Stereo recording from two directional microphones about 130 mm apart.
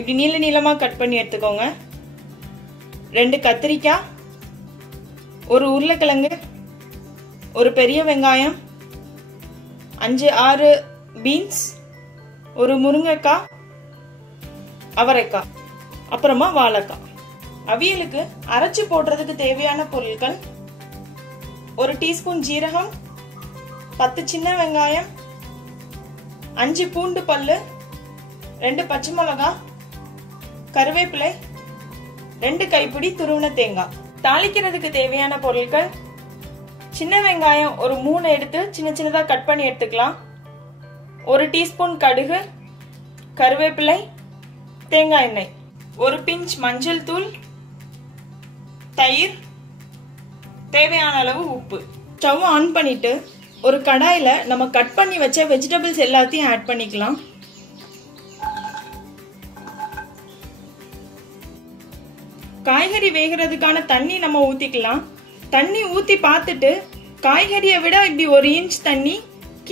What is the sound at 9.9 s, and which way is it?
Speech, 75° left (ahead or behind).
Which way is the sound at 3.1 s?
70° left (ahead or behind).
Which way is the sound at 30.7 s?
90° left.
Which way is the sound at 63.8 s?
90° left.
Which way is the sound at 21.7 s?
75° left (ahead or behind).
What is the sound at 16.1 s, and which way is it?
Speech, 60° left (ahead or behind).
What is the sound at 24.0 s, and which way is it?
A woman's voice, 85° left.